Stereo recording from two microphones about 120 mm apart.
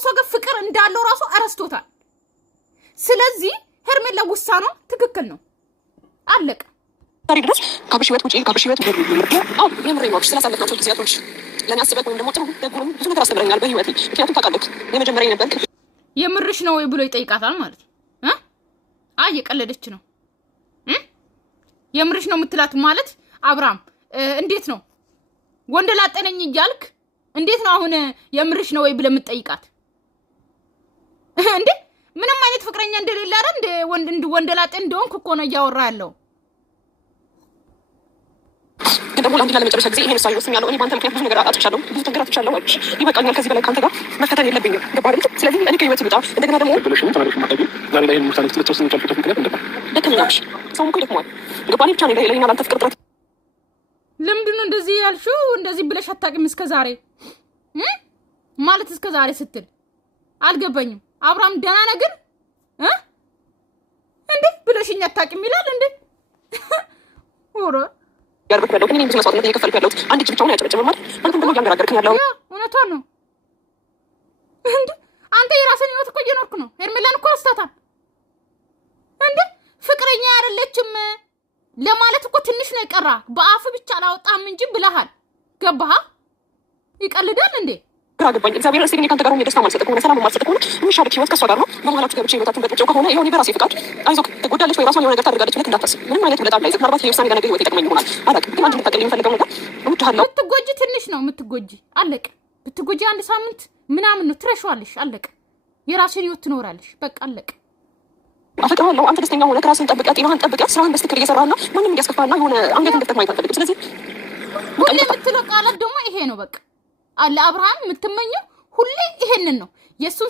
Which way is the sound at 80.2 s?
35° right (ahead or behind).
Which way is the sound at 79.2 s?
35° right (ahead or behind).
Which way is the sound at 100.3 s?
35° right (ahead or behind).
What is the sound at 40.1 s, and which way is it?
Speech, centre (ahead or behind).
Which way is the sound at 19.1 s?
25° right (ahead or behind).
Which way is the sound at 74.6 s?
30° right (ahead or behind).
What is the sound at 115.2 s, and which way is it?
Speech, 40° right (ahead or behind).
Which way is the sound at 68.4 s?
Centre (ahead or behind).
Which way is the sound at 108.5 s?
Centre (ahead or behind).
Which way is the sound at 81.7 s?
35° right (ahead or behind).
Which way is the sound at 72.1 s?
30° right (ahead or behind).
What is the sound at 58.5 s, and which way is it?
A woman's voice, 35° right (ahead or behind).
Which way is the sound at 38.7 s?
Centre (ahead or behind).